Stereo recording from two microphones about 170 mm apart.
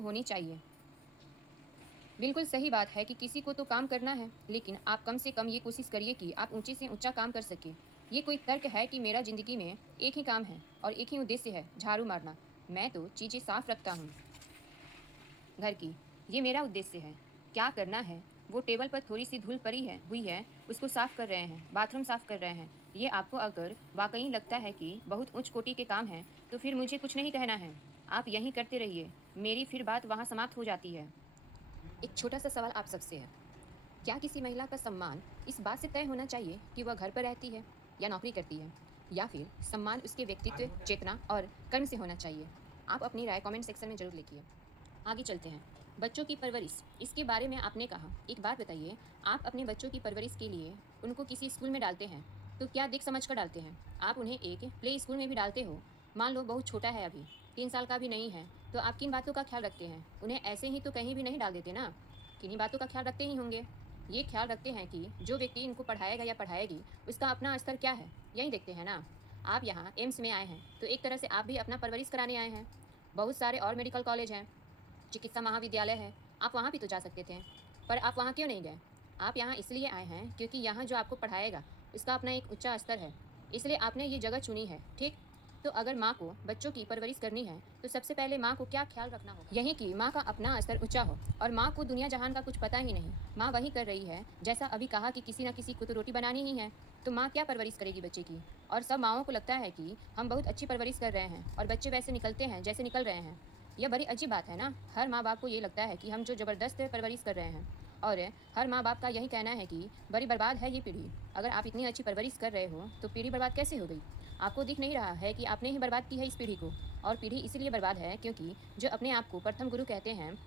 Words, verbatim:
होनी चाहिए। बिल्कुल सही बात है कि किसी को तो काम करना है, लेकिन आप कम से कम ये कोशिश करिए कि आप ऊंचे से ऊंचा काम कर सकें। ये कोई तर्क है कि मेरा ज़िंदगी में एक ही काम है और एक ही उद्देश्य है, झाड़ू मारना। मैं तो चीज़ें साफ रखता हूँ घर की, ये मेरा उद्देश्य है। क्या करना है? वो टेबल पर थोड़ी सी धूल पड़ी है हुई है, उसको साफ़ कर रहे हैं, बाथरूम साफ़ कर रहे हैं। ये आपको अगर वाकई लगता है कि बहुत उच्च कोटि के काम हैं तो फिर मुझे कुछ नहीं कहना है, आप यहीं करते रहिए, मेरी फिर बात वहाँ समाप्त हो जाती है। एक छोटा सा सवाल आप सबसे है, क्या किसी महिला का सम्मान इस बात से तय होना चाहिए कि वह घर पर रहती है या नौकरी करती है, या फिर सम्मान उसके व्यक्तित्व, चेतना और कर्म से होना चाहिए? आप अपनी राय कमेंट सेक्शन में ज़रूर लिखिए। आगे चलते हैं, बच्चों की परवरिश, इसके बारे में आपने कहा। एक बात बताइए, आप अपने बच्चों की परवरिश के लिए उनको किसी स्कूल में डालते हैं तो क्या देख समझ कर डालते हैं? आप उन्हें एक प्ले स्कूल में भी डालते हो, मान लो बहुत छोटा है, अभी तीन साल का भी नहीं है, तो आप किन बातों का ख्याल रखते हैं? उन्हें ऐसे ही तो कहीं भी नहीं डाल देते ना, किन्हीं बातों का ख्याल रखते ही होंगे। ये ख्याल रखते हैं कि जो व्यक्ति इनको पढ़ाएगा या पढ़ाएगी उसका अपना स्तर क्या है, यही देखते हैं ना। आप यहाँ एम्स में आए हैं तो एक तरह से आप भी अपना परवरिश कराने आए हैं। बहुत सारे और मेडिकल कॉलेज हैं, चिकित्सा महाविद्यालय है, आप वहाँ भी तो जा सकते थे, पर आप वहाँ क्यों नहीं गए? आप यहाँ इसलिए आए हैं क्योंकि यहाँ जो आपको पढ़ाएगा उसका अपना एक ऊंचा स्तर है, इसलिए आपने ये जगह चुनी है, ठीक? तो अगर माँ को बच्चों की परवरिश करनी है तो सबसे पहले माँ को क्या ख्याल रखना होगा? यही कि माँ का अपना स्तर ऊंचा हो, और माँ को दुनिया जहान का कुछ पता ही नहीं। माँ वही कर रही है, जैसा अभी कहा कि किसी न किसी को तो रोटी बनानी ही है, तो माँ क्या परवरिश करेगी बच्चे की? और सब माँओं को लगता है कि हम बहुत अच्छी परवरिश कर रहे हैं और बच्चे वैसे निकलते हैं जैसे निकल रहे हैं। यह बड़ी अजीब बात है ना। हर माँ बाप को ये लगता है कि हम जो ज़बरदस्त परवरिश कर रहे हैं, और हर माँ बाप का यही कहना है कि बड़ी बर्बाद है ये पीढ़ी। अगर आप इतनी अच्छी परवरिश कर रहे हो तो पीढ़ी बर्बाद कैसे हो गई? आपको दिख नहीं रहा है कि आपने ही बर्बाद की है इस पीढ़ी को, और पीढ़ी इसीलिए बर्बाद है क्योंकि जो अपने आप को प्रथम गुरु कहते हैं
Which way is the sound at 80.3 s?
25° right (ahead or behind).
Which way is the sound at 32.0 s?
25° right (ahead or behind).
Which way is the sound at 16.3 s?
15° right (ahead or behind).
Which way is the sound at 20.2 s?
15° right (ahead or behind).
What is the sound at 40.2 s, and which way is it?
A woman's voice, 25° right (ahead or behind).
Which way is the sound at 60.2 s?
25° right (ahead or behind).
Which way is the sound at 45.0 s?
30° right (ahead or behind).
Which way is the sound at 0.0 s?
20° right (ahead or behind).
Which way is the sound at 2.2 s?
25° right (ahead or behind).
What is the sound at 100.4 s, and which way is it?
A woman's voice, 25° right (ahead or behind).